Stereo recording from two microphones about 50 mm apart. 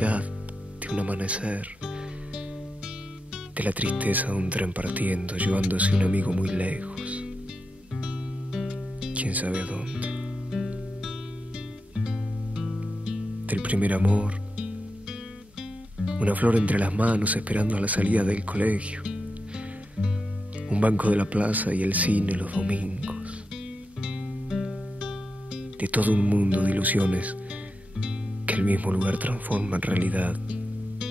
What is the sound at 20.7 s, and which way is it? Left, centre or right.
Speech, right.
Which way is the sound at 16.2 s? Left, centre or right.
Right.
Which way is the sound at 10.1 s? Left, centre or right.
Centre.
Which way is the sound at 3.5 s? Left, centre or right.
Right.